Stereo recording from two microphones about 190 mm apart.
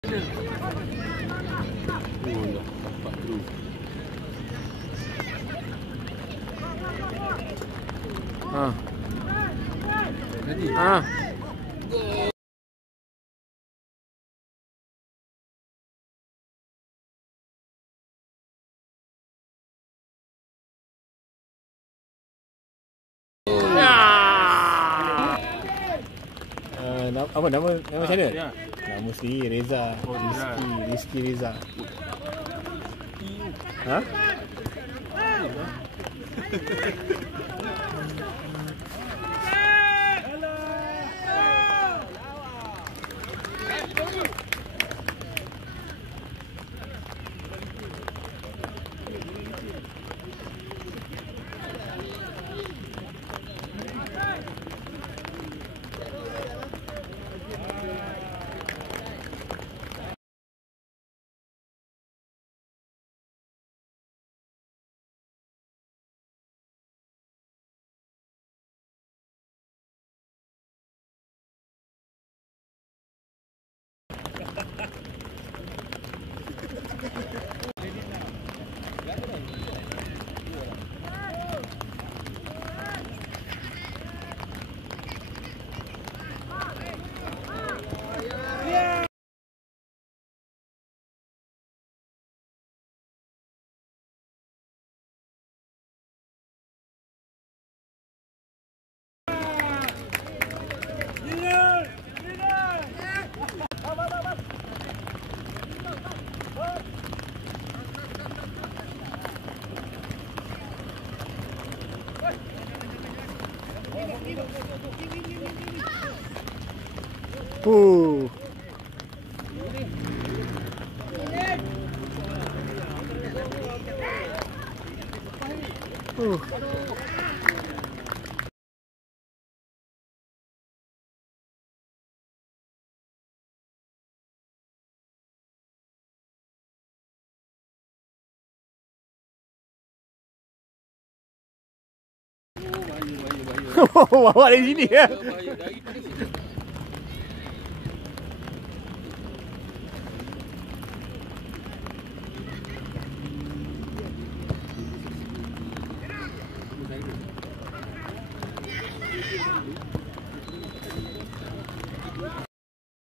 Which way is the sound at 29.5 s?
40° left (ahead or behind).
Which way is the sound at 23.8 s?
10° right (ahead or behind).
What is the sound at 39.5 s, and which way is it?
Sheep, 50° left (ahead or behind).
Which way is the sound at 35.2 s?
55° left (ahead or behind).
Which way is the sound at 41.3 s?
45° left (ahead or behind).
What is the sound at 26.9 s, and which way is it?
Speech, 30° left (ahead or behind).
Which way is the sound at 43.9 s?
45° right (ahead or behind).